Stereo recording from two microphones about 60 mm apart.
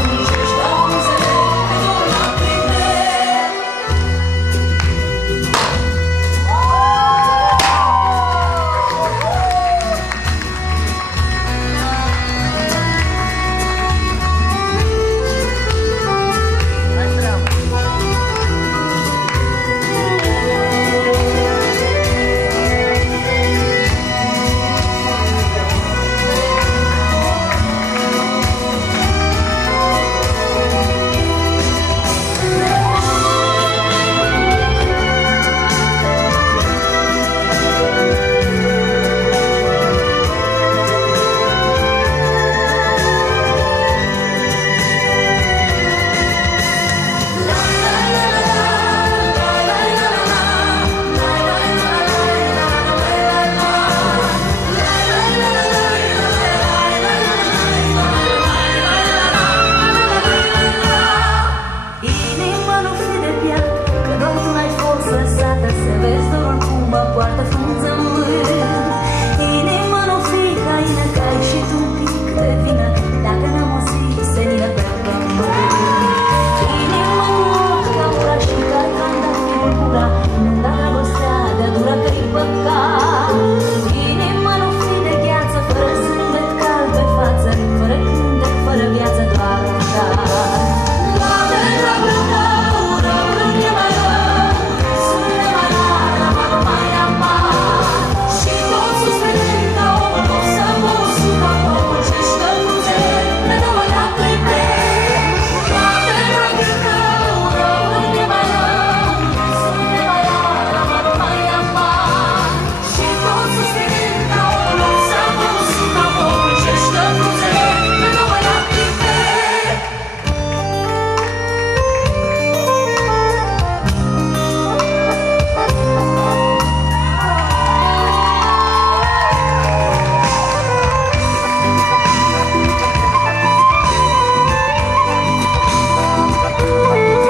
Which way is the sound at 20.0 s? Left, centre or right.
Left.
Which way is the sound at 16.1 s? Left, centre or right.
Left.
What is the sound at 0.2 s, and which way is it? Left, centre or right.
Music, left.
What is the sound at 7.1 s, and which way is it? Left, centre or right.
Music, left.